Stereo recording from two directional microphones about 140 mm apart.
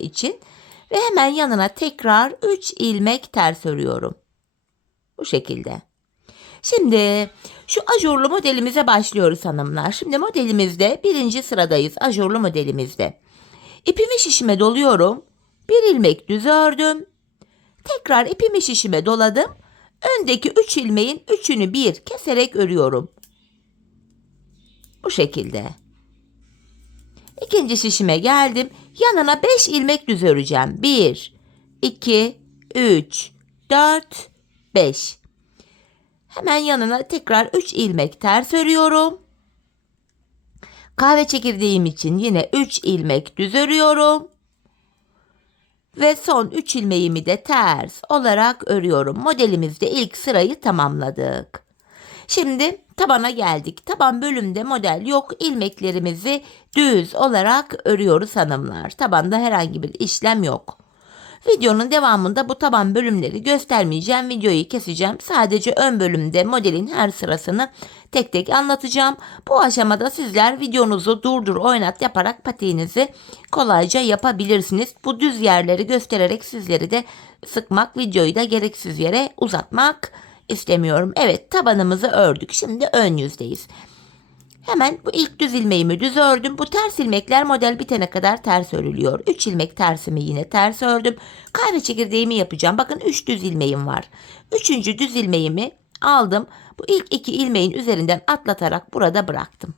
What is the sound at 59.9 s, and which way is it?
A woman's voice, 35° left (ahead or behind).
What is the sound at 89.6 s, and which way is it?
Speech, 35° left (ahead or behind).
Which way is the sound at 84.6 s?
35° left (ahead or behind).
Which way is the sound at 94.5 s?
50° left (ahead or behind).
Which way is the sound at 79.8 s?
35° left (ahead or behind).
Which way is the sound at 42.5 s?
50° left (ahead or behind).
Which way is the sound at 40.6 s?
35° left (ahead or behind).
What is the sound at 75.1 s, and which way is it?
Speech, 50° left (ahead or behind).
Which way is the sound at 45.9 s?
40° left (ahead or behind).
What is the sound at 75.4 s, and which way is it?
A woman's voice, 35° left (ahead or behind).